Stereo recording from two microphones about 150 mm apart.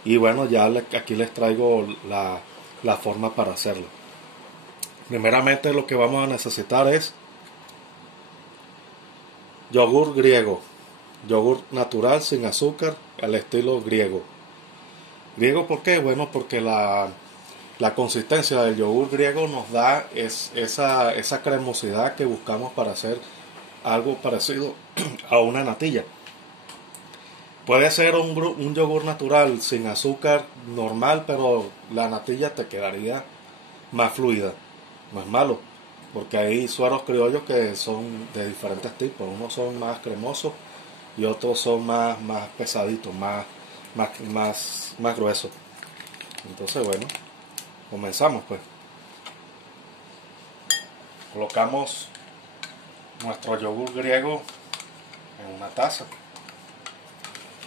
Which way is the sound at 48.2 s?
60° right (ahead or behind).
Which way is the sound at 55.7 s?
60° right (ahead or behind).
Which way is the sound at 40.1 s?
45° right (ahead or behind).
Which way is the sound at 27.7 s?
65° right (ahead or behind).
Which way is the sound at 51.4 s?
50° right (ahead or behind).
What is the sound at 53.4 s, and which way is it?
Speech, 50° right (ahead or behind).